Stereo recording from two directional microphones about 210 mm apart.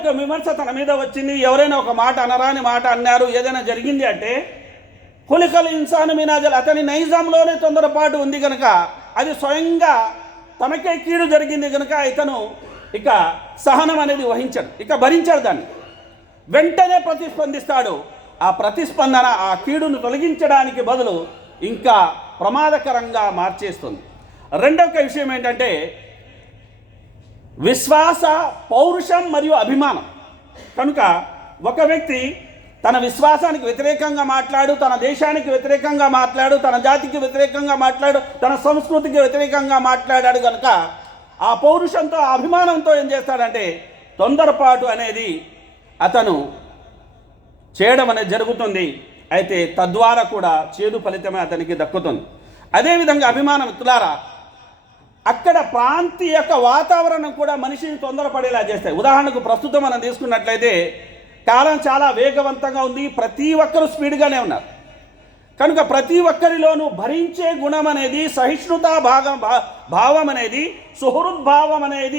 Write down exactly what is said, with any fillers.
విమర్శ తన మీద వచ్చింది, ఎవరైనా ఒక మాట అనరాని మాట అన్నారు, ఏదైనా జరిగింది అంటే ఖులికల్ ఇన్సాను మిన్ అజల్, అతని నైజంలోనే తొందరపాటు ఉంది కనుక, అది స్వయంగా తనకే కీడు జరిగింది కనుక ఇతను ఇక సహనం అనేది వహించడు, ఇక భరించాడు, దాన్ని వెంటనే ప్రతిస్పందిస్తాడు. ఆ ప్రతిస్పందన ఆ కీడును తొలగించడానికి బదులు ఇంకా ప్రమాదకరంగా మార్చేస్తుంది. రెండవ విషయం ఏంటంటే విశ్వాస, పౌరుషం మరియు అభిమానం. కనుక ఒక వ్యక్తి తన విశ్వాసానికి వ్యతిరేకంగా మాట్లాడు, తన దేశానికి వ్యతిరేకంగా మాట్లాడు, తన జాతికి వ్యతిరేకంగా మాట్లాడు, తన సంస్కృతికి వ్యతిరేకంగా మాట్లాడాడు కనుక ఆ పౌరుషంతో, ఆ అభిమానంతో ఏం చేస్తాడంటే తొందరపాటు అనేది అతను చేయడం అనేది జరుగుతుంది. అయితే తద్వారా కూడా చేదు ఫలితమే అతనికి దక్కుతుంది. అదేవిధంగా అభిమానం మిత్రులారా, అక్కడ ప్రాంతీయ యొక్క వాతావరణం కూడా మనిషిని తొందరపడేలా చేస్తాయి. ఉదాహరణకు ప్రస్తుతం మనం తీసుకున్నట్లయితే కాలం చాలా వేగవంతంగా ఉంది, ప్రతి ఒక్కరూ స్పీడ్గానే ఉన్నారు. కనుక ప్రతి ఒక్కరిలోనూ భరించే గుణం అనేది, సహిష్ణుతా భాగం భావం అనేది, సుహృద్భావం అనేది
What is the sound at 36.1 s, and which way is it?
A man's voice, 5° right (ahead or behind).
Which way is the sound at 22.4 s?
5° right (ahead or behind).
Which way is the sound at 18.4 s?
5° right (ahead or behind).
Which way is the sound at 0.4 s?
Centre (ahead or behind).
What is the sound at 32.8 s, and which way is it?
A man's voice, 5° right (ahead or behind).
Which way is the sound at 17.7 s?
20° right (ahead or behind).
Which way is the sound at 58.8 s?
5° right (ahead or behind).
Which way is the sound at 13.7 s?
5° right (ahead or behind).